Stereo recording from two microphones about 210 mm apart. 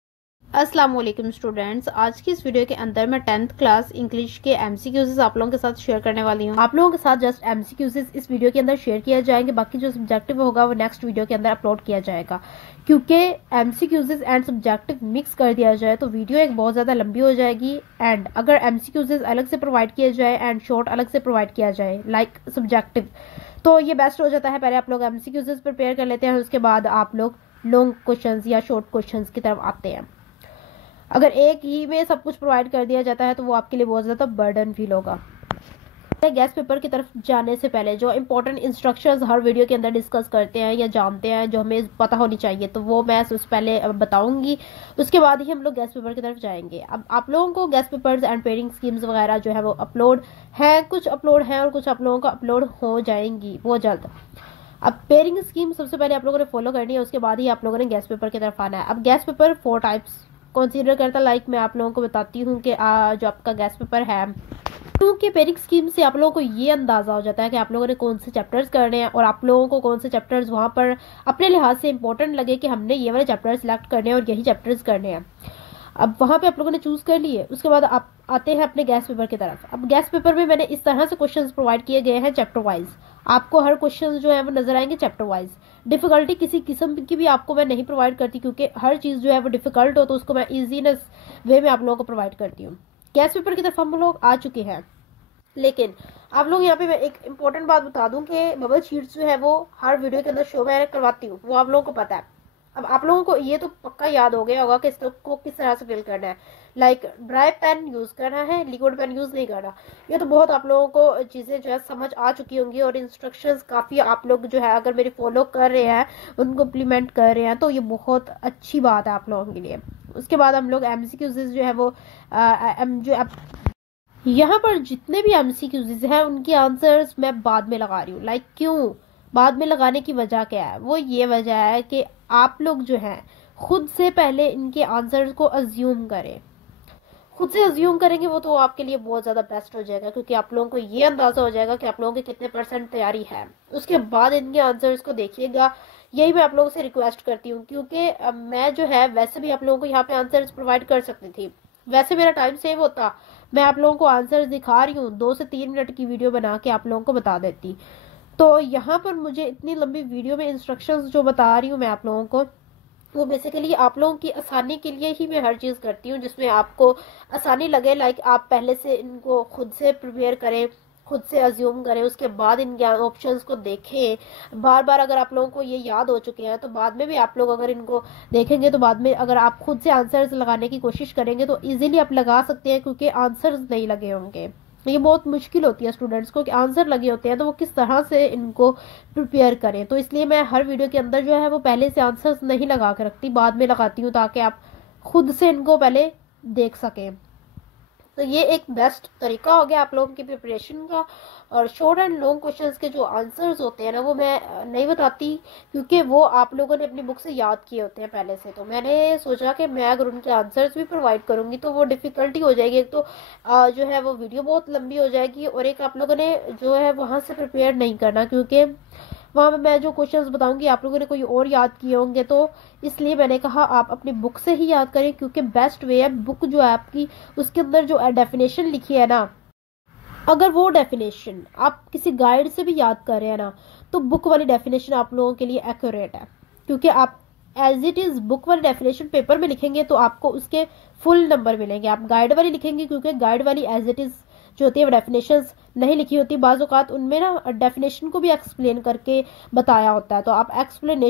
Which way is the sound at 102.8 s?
35° left (ahead or behind).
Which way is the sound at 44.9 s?
25° left (ahead or behind).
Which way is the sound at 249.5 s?
30° left (ahead or behind).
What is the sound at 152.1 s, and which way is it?
A child's voice, 30° left (ahead or behind).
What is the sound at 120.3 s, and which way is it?
A woman's voice, 30° left (ahead or behind).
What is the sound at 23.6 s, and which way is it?
A woman's voice, 35° left (ahead or behind).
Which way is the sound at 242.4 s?
65° left (ahead or behind).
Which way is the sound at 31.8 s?
35° left (ahead or behind).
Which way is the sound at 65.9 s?
30° left (ahead or behind).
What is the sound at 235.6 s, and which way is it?
A woman's voice, 30° left (ahead or behind).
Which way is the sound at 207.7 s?
70° left (ahead or behind).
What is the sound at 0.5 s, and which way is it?
A woman's voice, 40° left (ahead or behind).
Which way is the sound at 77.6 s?
35° left (ahead or behind).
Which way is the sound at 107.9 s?
35° left (ahead or behind).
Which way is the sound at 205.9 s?
30° left (ahead or behind).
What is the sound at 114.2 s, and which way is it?
Speech, 30° left (ahead or behind).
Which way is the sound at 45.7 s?
30° left (ahead or behind).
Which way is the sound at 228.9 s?
30° left (ahead or behind).